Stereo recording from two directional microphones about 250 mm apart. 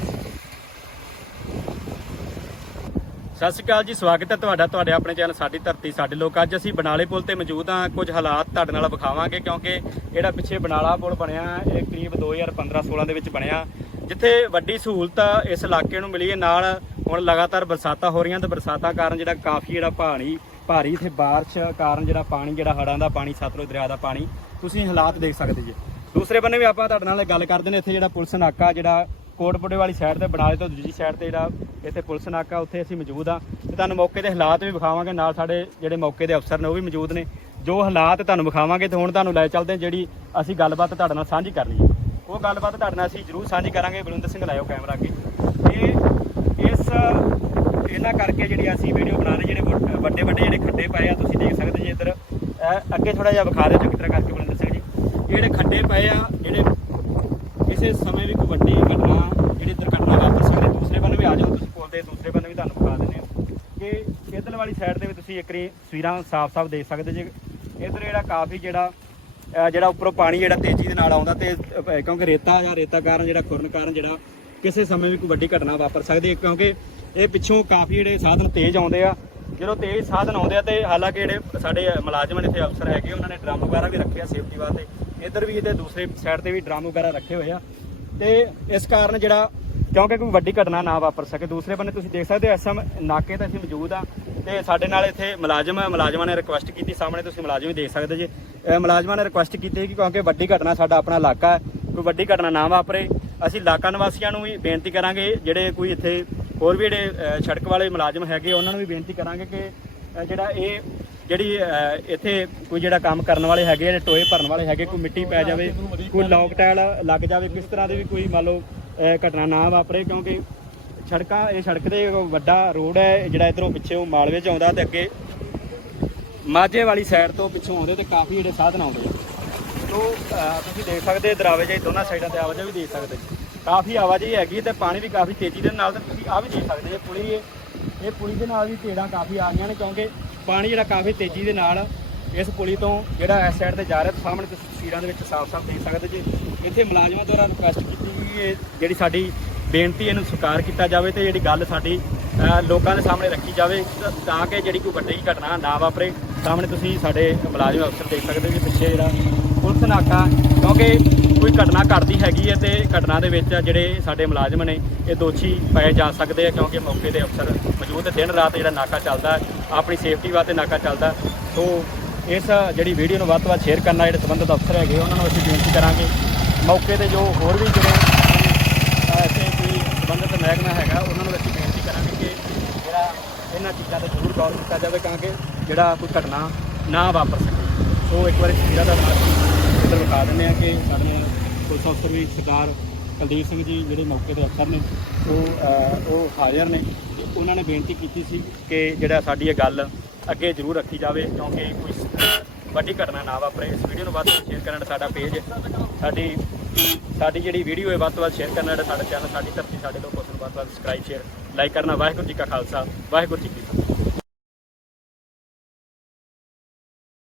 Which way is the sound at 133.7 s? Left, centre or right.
Centre.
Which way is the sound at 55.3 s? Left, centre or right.
Centre.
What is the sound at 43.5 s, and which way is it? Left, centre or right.
Speech, centre.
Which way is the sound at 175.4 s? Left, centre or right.
Right.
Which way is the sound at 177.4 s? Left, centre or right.
Centre.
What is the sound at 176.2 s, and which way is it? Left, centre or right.
Vehicle, right.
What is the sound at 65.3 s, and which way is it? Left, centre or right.
Speech, centre.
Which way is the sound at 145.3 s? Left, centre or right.
Centre.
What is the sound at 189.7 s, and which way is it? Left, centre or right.
Vehicle, centre.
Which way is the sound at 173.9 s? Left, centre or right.
Centre.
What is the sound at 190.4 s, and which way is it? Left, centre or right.
Speech, centre.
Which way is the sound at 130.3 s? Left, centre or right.
Centre.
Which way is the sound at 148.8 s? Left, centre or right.
Centre.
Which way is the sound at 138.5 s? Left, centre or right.
Centre.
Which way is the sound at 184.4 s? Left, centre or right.
Centre.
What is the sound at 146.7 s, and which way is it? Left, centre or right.
Speech, left.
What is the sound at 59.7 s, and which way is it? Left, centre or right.
Speech, centre.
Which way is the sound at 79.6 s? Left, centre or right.
Centre.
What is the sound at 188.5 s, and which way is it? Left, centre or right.
Speech, right.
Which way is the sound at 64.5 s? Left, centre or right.
Centre.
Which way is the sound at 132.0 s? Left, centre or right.
Centre.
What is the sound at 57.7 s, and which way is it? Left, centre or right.
Speech, centre.